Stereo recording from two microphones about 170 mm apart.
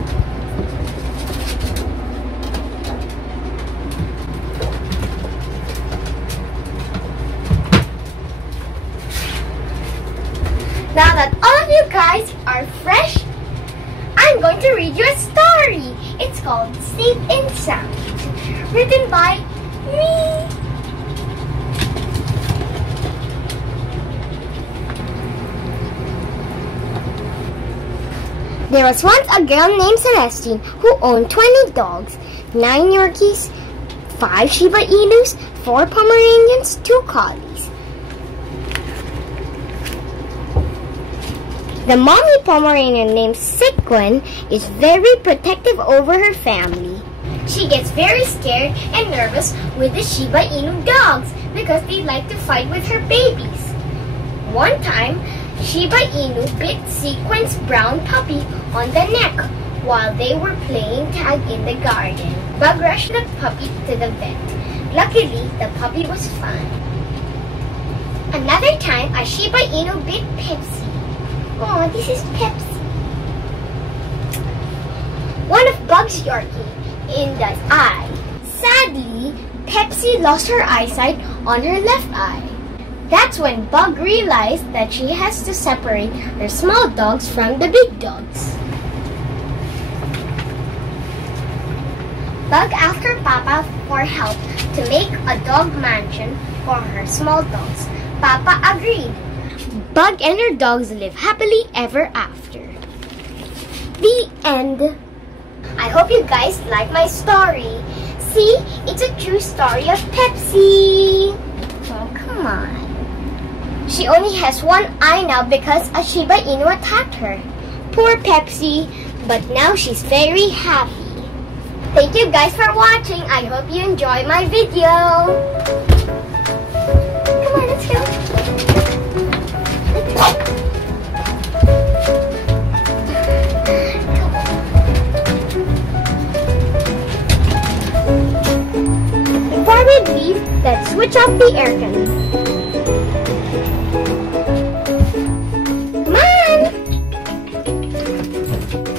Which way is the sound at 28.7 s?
30° left (ahead or behind).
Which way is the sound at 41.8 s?
40° left (ahead or behind).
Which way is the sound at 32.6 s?
25° left (ahead or behind).